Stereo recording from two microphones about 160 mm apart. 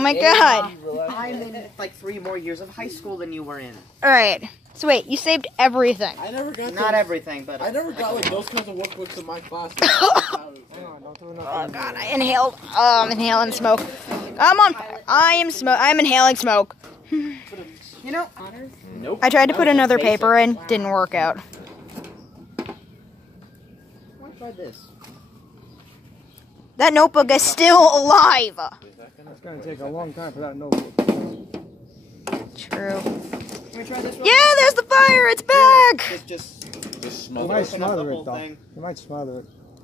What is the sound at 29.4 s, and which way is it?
Speech, 30° left (ahead or behind).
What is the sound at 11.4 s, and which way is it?
A woman's voice, 15° right (ahead or behind).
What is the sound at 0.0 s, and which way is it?
Speech, 5° right (ahead or behind).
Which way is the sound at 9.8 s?
5° right (ahead or behind).